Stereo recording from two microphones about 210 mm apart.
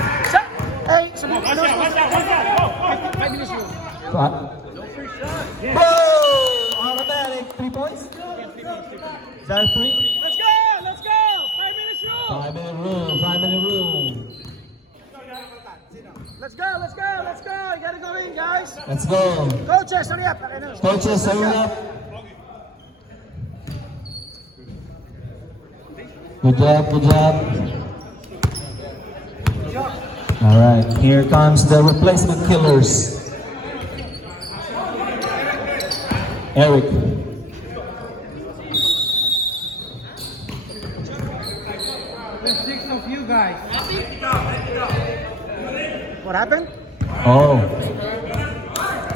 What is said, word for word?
Hey, sunod ka doon. five minutes yun. What? Boom! Mga katay, like three points? Is that three? Let's go! Let's go! five minutes rule! five minute rule, five minute rule. Let's go, let's go, let's go! You gotta go in, guys! Let's go! Coaches, hurry up! Coaches, hurry up! Good job, good job. Alright, here comes the replacement killers. Eric. There's six of you guys. What happened? Oh.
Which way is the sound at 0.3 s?
5° right (ahead or behind).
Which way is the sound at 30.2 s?
15° left (ahead or behind).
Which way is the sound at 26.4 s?
Centre (ahead or behind).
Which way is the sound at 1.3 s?
40° right (ahead or behind).